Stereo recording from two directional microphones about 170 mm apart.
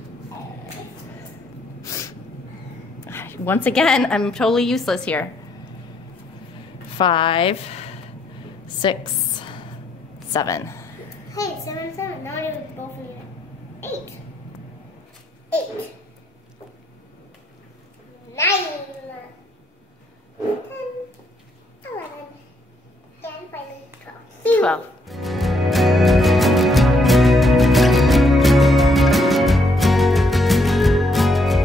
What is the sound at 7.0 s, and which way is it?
A woman's voice, 30° left (ahead or behind).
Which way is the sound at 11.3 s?
20° left (ahead or behind).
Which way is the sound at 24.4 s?
10° left (ahead or behind).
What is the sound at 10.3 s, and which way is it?
A woman's voice, 20° left (ahead or behind).